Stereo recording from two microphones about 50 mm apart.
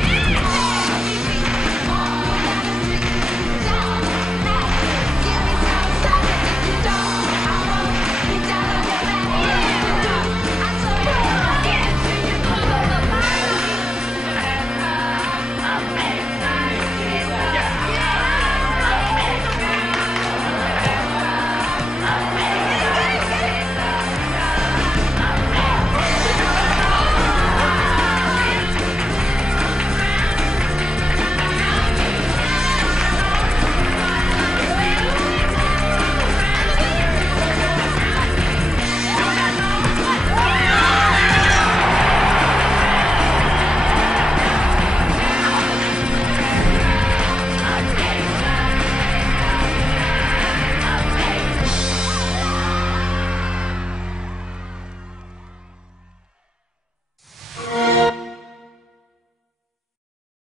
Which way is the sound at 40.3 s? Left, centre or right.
Centre.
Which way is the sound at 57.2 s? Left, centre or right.
Centre.